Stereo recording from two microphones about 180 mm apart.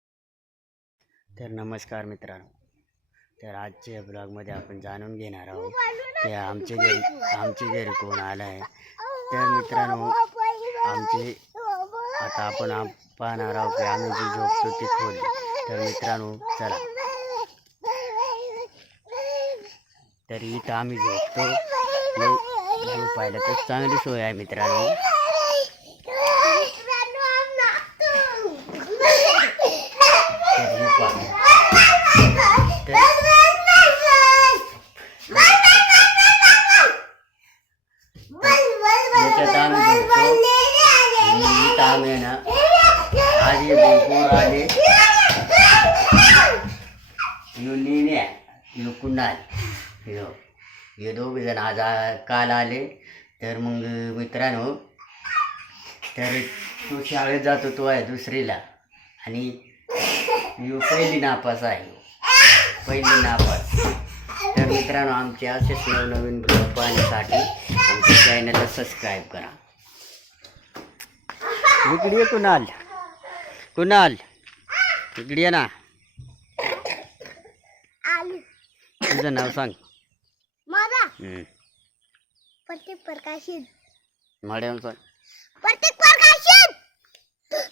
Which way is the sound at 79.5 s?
5° left (ahead or behind).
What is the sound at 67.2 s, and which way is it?
A child's voice, 10° left (ahead or behind).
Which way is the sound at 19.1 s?
60° right (ahead or behind).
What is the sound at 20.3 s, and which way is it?
A child's voice, 5° right (ahead or behind).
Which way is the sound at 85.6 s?
15° left (ahead or behind).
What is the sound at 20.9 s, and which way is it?
A child's voice, 50° right (ahead or behind).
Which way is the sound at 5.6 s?
55° right (ahead or behind).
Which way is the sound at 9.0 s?
10° right (ahead or behind).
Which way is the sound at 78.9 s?
10° right (ahead or behind).